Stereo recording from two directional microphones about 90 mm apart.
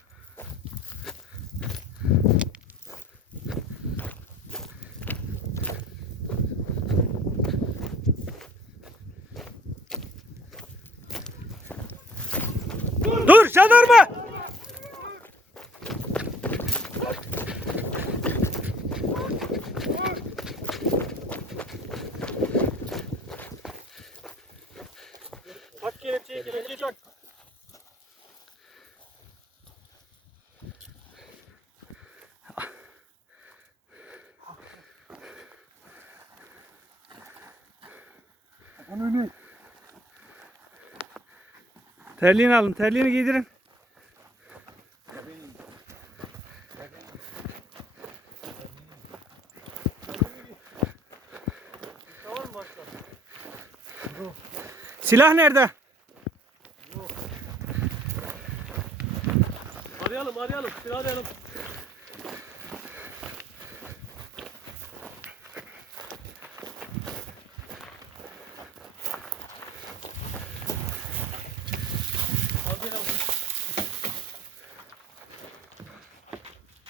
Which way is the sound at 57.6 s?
35° right (ahead or behind).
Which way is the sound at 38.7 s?
20° right (ahead or behind).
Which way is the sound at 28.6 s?
Centre (ahead or behind).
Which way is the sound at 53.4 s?
20° right (ahead or behind).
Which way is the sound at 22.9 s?
5° left (ahead or behind).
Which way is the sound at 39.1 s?
45° right (ahead or behind).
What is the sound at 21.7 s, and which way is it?
Horse, 5° left (ahead or behind).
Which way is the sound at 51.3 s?
15° right (ahead or behind).